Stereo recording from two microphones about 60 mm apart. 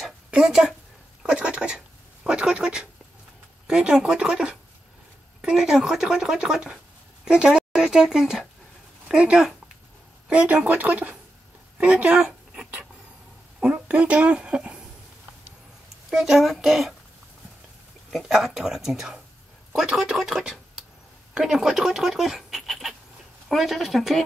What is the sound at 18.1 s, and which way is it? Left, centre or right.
Speech, centre.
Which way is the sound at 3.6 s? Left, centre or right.
Centre.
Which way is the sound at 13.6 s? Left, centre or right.
Right.